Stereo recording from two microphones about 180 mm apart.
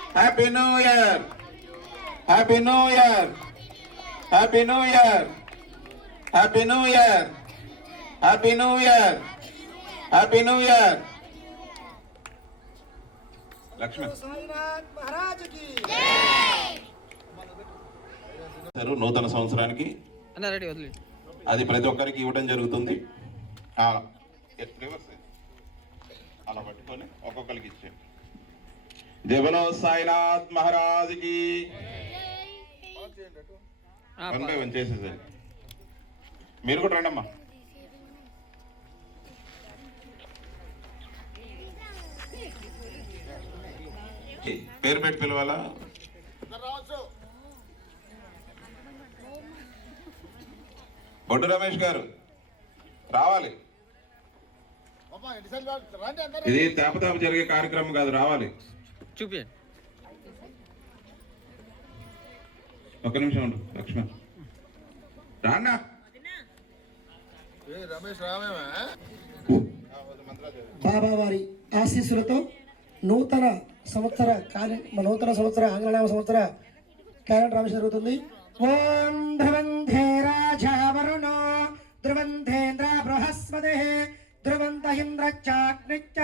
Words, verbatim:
Happy new year, happy new year, happy new year, happy new year, happy new year, happy new year. Laxman నూతన సంవత్సరానికి అది ప్రతి ఒక్కరికి ఇవ్వడం జరుగుతుంది. అలా పట్టుకొని ఒక్కొక్కరికి ఇచ్చే. జయబలో సాయినాథ్ మహారాజ్ కి. వన్ బై వన్ చేసేసారు. మీరు కూడా రండమ్మా. పేరు పెట్టి పిలవాలా? బొడ్డు రమేష్ గారు రావాలి. ఇది తేపతాప జరిగే కార్యక్రమం కాదు, రావాలి. చూపి ఒక్క నిమిషం ఉండు లక్ష్మణ్. రాన్నా బాబావారి ఆశీస్సులతో నూతన సంవత్సర నూతన సంవత్సర ఆంగ్లనామ సంవత్సర క్యాలెండర్ ఆవిష్కరణ జరుగుతుంది. ఓం ధ్రువంధే రాజా వరుణో ధ్రువంధేంద్ర బృహస్పతి ధ్రువంత ఇంద్రచాగ్నిశ్చ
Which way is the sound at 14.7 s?
30° left (ahead or behind).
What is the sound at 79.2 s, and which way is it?
Music, 50° right (ahead or behind).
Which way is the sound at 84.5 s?
45° right (ahead or behind).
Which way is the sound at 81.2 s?
45° right (ahead or behind).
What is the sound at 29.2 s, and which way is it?
Speech, 50° right (ahead or behind).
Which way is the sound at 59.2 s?
5° left (ahead or behind).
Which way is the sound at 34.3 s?
60° right (ahead or behind).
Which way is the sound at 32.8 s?
40° left (ahead or behind).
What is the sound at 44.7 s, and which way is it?
A man's voice, 20° right (ahead or behind).